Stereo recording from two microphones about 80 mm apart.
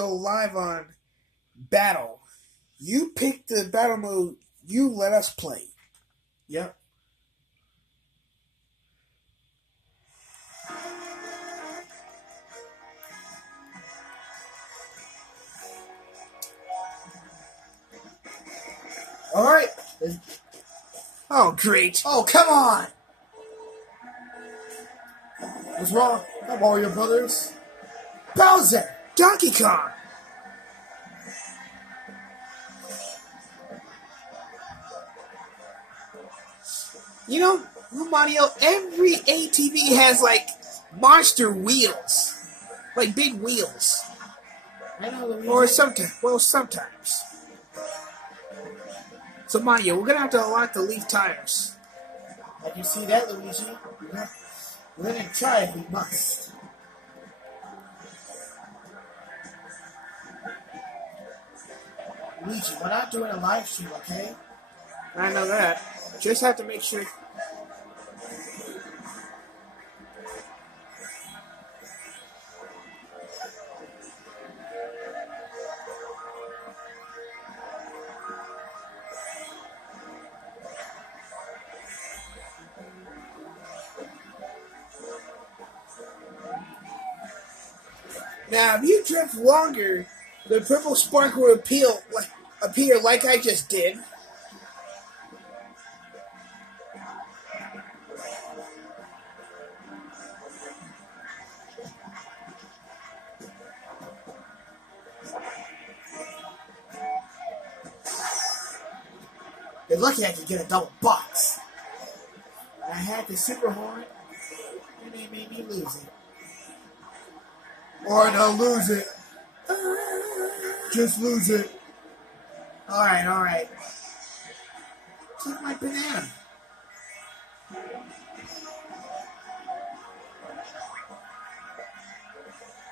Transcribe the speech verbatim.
go live on battle. You pick the battle mode you let us play. Yep. Alright. Oh, great. Oh, come on. What's wrong? I'm all your brothers. Bowser! Donkey Kong! You know, Mario, every A T V has, like, monster wheels. Like, big wheels. I know. Or sometimes. Well, sometimes. So, Mario, we're going to have to unlock the leaf tires. Like you see that, Luigi? We're going to try if we must. Luigi, we're not doing a live stream, okay? I know that. Just have to make sure. Now, if you drift longer, the purple spark will appeal, like, appear like I just did. You're lucky I could get a double box. I had the super horn, and they made me lose it. Or no, lose it. Just lose it. Alright, alright. Take my banana.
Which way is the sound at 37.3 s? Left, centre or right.
Right.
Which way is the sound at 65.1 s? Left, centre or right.
Right.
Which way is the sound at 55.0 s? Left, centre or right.
Left.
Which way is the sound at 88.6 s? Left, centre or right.
Right.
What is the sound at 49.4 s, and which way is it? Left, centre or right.
Speech, right.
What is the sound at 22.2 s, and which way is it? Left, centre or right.
Speech, left.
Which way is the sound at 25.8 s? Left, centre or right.
Left.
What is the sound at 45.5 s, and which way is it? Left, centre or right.
Speech, right.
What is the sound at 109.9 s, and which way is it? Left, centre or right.
Speech, left.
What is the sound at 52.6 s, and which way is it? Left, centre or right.
Speech, left.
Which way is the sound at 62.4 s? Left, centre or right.
Left.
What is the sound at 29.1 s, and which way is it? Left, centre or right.
Speech, right.